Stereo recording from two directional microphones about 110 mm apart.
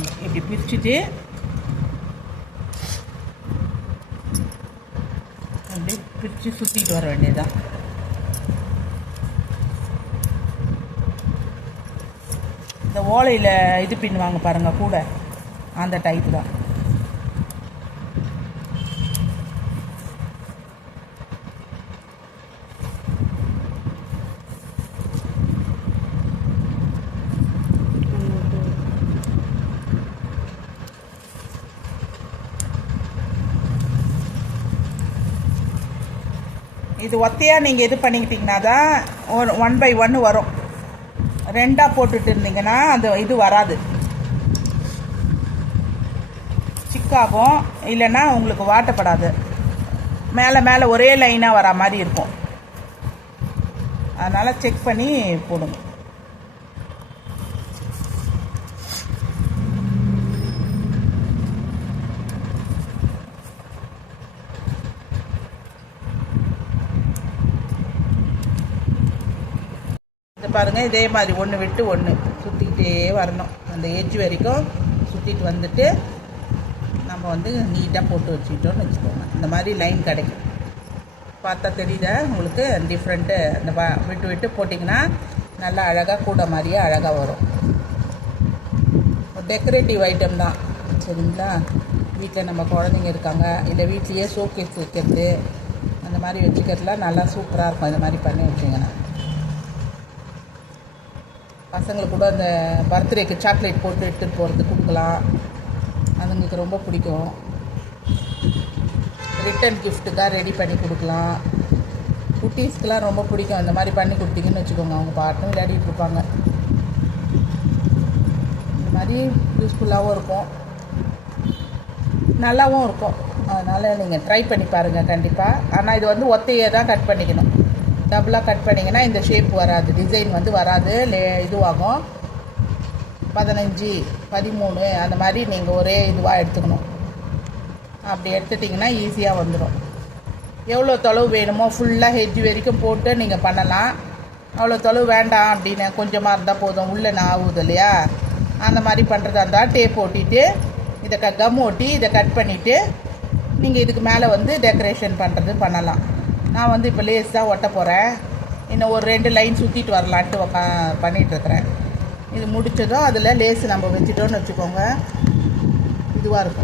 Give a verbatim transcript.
একটি মিষ্টি দিয়ে பிரித்து சுற்றிட்டு வர வேண்டியதுதான். இந்த ஓலையில் இது பின்னுவாங்க பாருங்கள் கூட, அந்த டைப் தான். இது ஒத்தையாக நீங்கள் இது பண்ணிக்கிட்டிங்கன்னா தான் ஒரு ஒன் பை ஒன்று வரும். ரெண்டாக போட்டுட்டு இருந்தீங்கன்னா அந்த இது வராது, சிக்காகும். இல்லைன்னா உங்களுக்கு வாட்டப்படாது, மேலே மேலே ஒரே லைனாக வரா மாதிரி இருக்கும். அதனால் செக் பண்ணி போடுங்க. பாருங்கள், இதே மாதிரி ஒன்று விட்டு ஒன்று சுற்றிக்கிட்டே வரணும். அந்த எட்ஜ் வரைக்கும் சுற்றிட்டு வந்துட்டு நம்ம வந்து நீட்டாக போட்டு வச்சுக்கிட்டோன்னு வச்சுக்கோங்க. இந்த மாதிரி லைன் கிடைக்கும். பார்த்தா தெரியுதா உங்களுக்கு டிஃப்ரெண்ட்டு? அந்த விட்டு விட்டு போட்டிங்கன்னா நல்லா அழகாக கூட மாதிரியே அழகாக வரும். டெக்கரேட்டிவ் ஐட்டம் தான், சரிங்களா? வீட்டில் நம்ம குழந்தைங்க இருக்காங்க, இல்லை வீட்லேயே ஷோகேஸ் வைக்கிறது, அந்த மாதிரி வச்சுக்கிறதுலாம் நல்லா சூப்பராக இருக்கும். இந்த மாதிரி பண்ணி வச்சிங்கன்னா பசங்களுக்கு கூட அந்த பர்த்டேக்கு சாக்லேட் போட்டு எடுத்துகிட்டு போகிறது கொடுக்கலாம், அதுங்களுக்கு ரொம்ப பிடிக்கும். ரிட்டன் கிஃப்ட்டுக்காக ரெடி பண்ணி கொடுக்கலாம். குட்டீஸ்க்கெலாம் ரொம்ப பிடிக்கும். இந்த மாதிரி பண்ணி கொடுத்தீங்கன்னு வச்சுக்கோங்க, அவங்க பாட்டும் விளையாடிட்டு இருப்பாங்க. இந்த மாதிரி யூஸ்ஃபுல்லாகவும் இருக்கும், நல்லாவும் இருக்கும். அதனால் நீங்கள் ட்ரை பண்ணி பாருங்கள் கண்டிப்பாக. ஆனால் இது வந்து ஒத்தையே தான் கட் பண்ணிக்கணும். டபுளாக கட் பண்ணிங்கன்னா இந்த ஷேப் வராது, டிசைன் வந்து வராது, லே இதுவாகும். பதினஞ்சு பதிமூணு அந்த மாதிரி நீங்கள் ஒரே இதுவாக எடுத்துக்கணும். அப்படி எடுத்துட்டிங்கன்னா ஈஸியாக வந்துடும். எவ்வளோ தொலைவு வேணுமோ ஃபுல்லாக ஹெட்ஜ் வரைக்கும் போட்டு நீங்கள் பண்ணலாம். அவ்வளோ தொலைவு வேண்டாம் அப்படின்னு கொஞ்சமாக இருந்தால் போதும், உள்ளே நாவுது இல்லையா? அந்த மாதிரி பண்ணுறதா இருந்தால் டேப் ஓட்டிட்டு இதை க கம் ஓட்டி இதை கட் பண்ணிவிட்டு நீங்கள் இதுக்கு மேலே வந்து டெக்கரேஷன் பண்ணுறது பண்ணலாம். நான் வந்து இப்போ லேஸ் தான் ஒட்ட போகிறேன். இன்னும் ஒரு ரெண்டு லைன் சுற்றிட்டு வரலான்ட்டு உக்கா பண்ணிகிட்ருக்கிறேன். இது முடித்ததும் அதில் லேஸ் நம்ம வச்சுட்டோன்னு வச்சுக்கோங்க, இதுவாக இருக்கும்.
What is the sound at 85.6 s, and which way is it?
Speech, 30° left (ahead or behind).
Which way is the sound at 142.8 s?
30° left (ahead or behind).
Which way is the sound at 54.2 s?
25° left (ahead or behind).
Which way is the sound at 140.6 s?
25° left (ahead or behind).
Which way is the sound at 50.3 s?
20° left (ahead or behind).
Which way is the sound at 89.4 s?
40° left (ahead or behind).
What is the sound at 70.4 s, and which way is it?
A man's voice, 20° left (ahead or behind).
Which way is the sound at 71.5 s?
25° left (ahead or behind).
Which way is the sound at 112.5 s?
35° left (ahead or behind).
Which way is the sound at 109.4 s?
35° left (ahead or behind).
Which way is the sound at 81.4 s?
15° left (ahead or behind).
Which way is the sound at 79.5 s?
25° left (ahead or behind).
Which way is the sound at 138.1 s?
30° left (ahead or behind).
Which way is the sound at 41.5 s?
30° left (ahead or behind).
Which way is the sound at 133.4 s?
25° left (ahead or behind).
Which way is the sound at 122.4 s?
30° left (ahead or behind).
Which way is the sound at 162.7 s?
35° left (ahead or behind).